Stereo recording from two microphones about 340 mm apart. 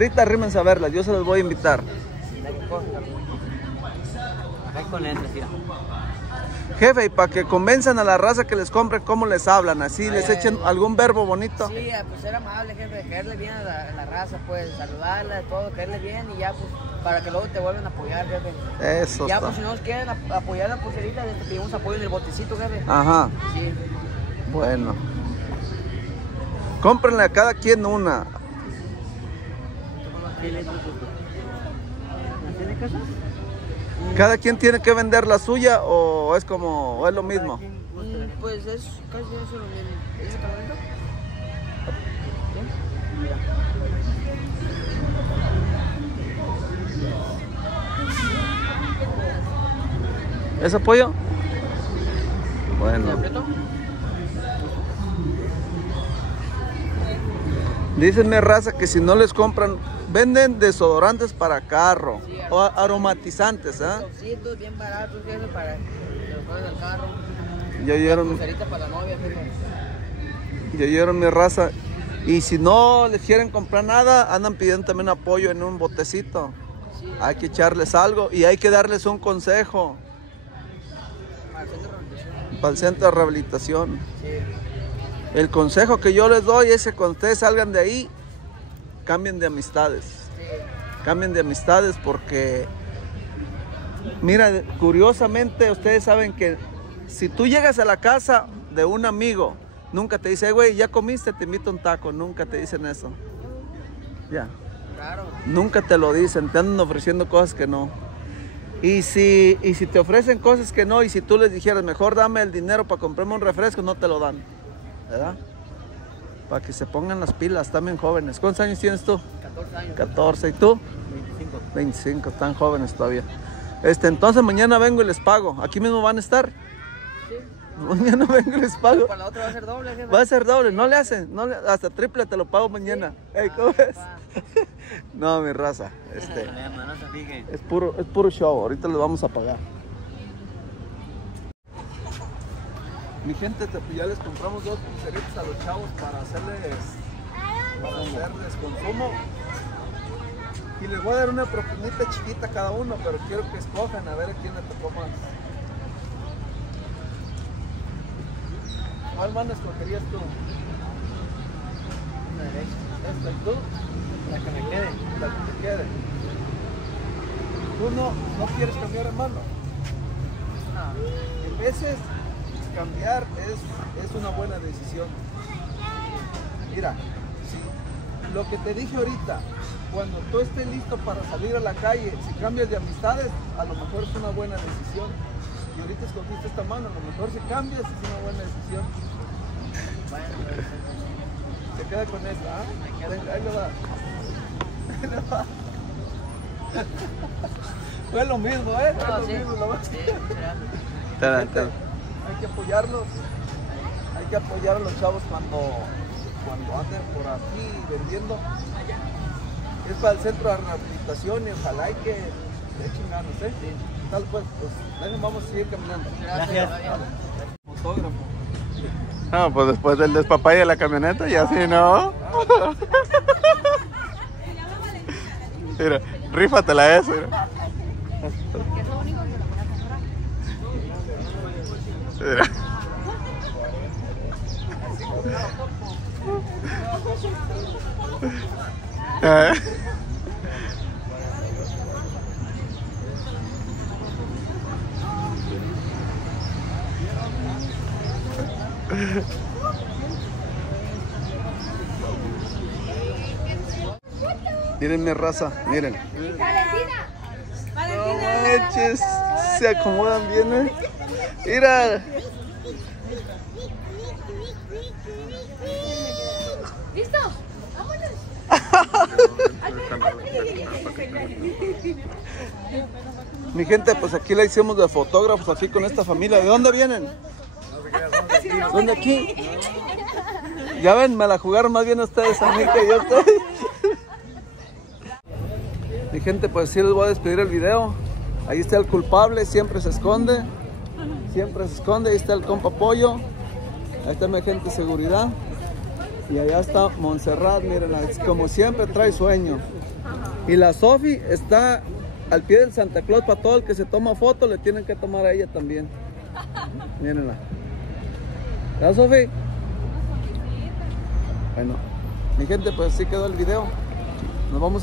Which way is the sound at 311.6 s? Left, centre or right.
Left.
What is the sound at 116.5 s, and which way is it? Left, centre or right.
Speech, centre.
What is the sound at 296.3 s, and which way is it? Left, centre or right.
Speech, centre.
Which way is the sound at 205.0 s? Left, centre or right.
Centre.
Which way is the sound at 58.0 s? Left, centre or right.
Centre.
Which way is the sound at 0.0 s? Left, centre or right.
Centre.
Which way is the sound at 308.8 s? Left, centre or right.
Left.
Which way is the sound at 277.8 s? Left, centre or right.
Right.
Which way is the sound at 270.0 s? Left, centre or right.
Right.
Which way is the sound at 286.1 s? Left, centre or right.
Centre.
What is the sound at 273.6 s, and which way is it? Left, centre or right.
Speech, centre.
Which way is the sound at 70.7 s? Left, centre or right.
Centre.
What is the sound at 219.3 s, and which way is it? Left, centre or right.
Speech, centre.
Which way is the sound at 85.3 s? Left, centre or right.
Centre.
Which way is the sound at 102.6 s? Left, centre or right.
Right.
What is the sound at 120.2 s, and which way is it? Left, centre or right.
Speech, centre.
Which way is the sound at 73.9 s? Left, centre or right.
Right.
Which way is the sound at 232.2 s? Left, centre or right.
Centre.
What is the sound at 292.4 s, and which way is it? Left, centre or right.
Speech, centre.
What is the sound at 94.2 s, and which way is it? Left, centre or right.
Speech, right.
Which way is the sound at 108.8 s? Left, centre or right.
Right.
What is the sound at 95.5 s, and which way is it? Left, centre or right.
Speech, right.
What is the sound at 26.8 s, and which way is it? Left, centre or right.
A man's voice, centre.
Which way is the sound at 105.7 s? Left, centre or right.
Centre.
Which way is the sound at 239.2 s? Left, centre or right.
Centre.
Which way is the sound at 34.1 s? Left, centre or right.
Centre.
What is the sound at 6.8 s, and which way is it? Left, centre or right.
Speech, centre.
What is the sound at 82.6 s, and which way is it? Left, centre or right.
Speech, centre.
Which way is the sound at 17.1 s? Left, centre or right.
Centre.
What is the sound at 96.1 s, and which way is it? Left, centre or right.
Speech, right.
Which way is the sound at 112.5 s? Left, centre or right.
Centre.